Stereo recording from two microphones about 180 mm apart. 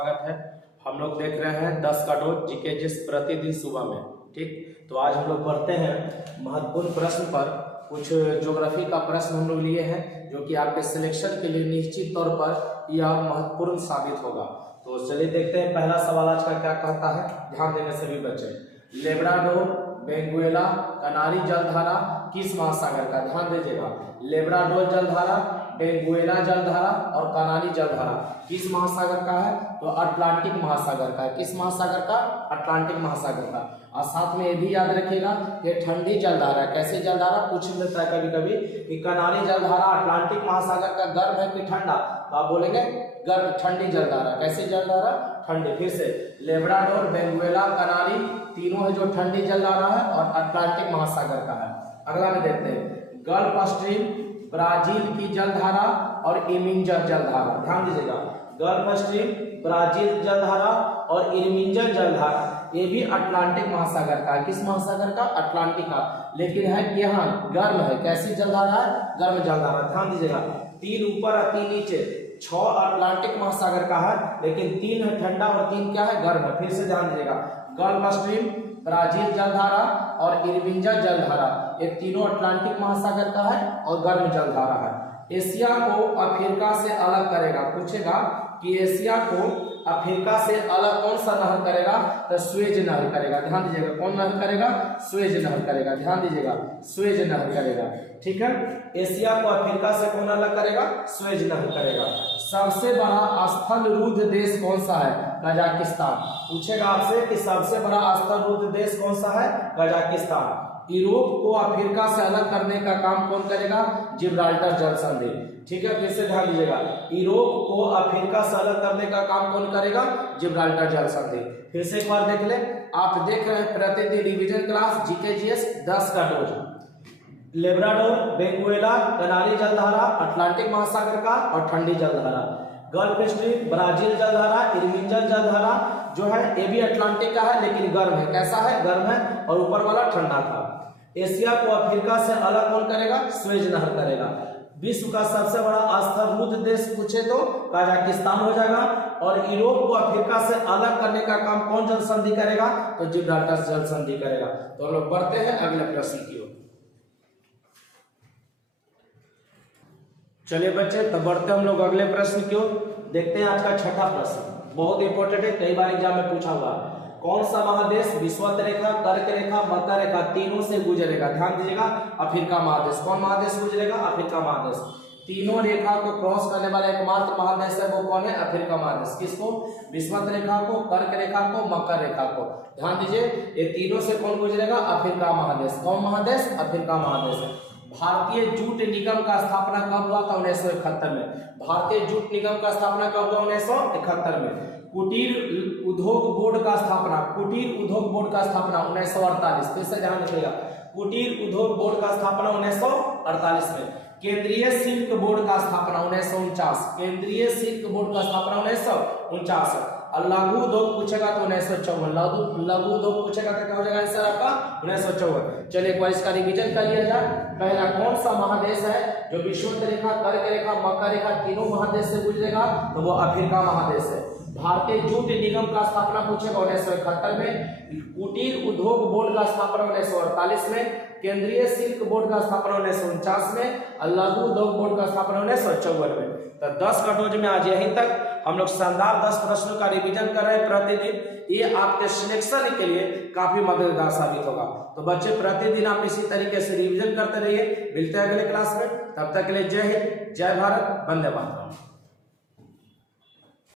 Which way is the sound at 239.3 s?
20° left (ahead or behind).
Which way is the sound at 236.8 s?
Centre (ahead or behind).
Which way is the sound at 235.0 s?
15° right (ahead or behind).